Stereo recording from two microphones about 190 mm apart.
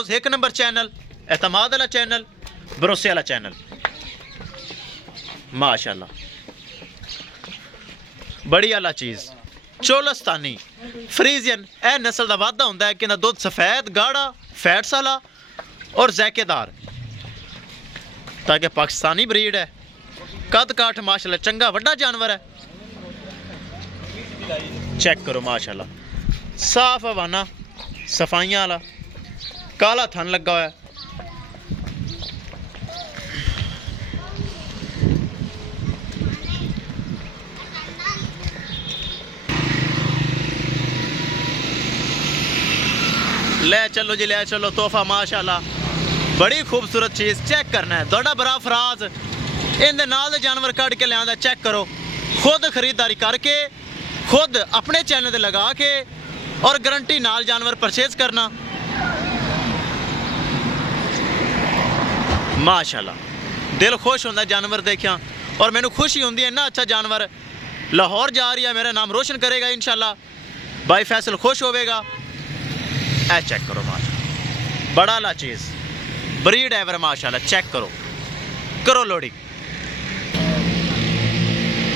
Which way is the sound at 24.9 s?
Centre (ahead or behind).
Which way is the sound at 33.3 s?
Centre (ahead or behind).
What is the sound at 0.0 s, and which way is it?
Speech, centre (ahead or behind).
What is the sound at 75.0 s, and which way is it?
A man's voice, centre (ahead or behind).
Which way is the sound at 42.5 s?
40° left (ahead or behind).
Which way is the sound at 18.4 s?
Centre (ahead or behind).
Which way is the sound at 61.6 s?
40° right (ahead or behind).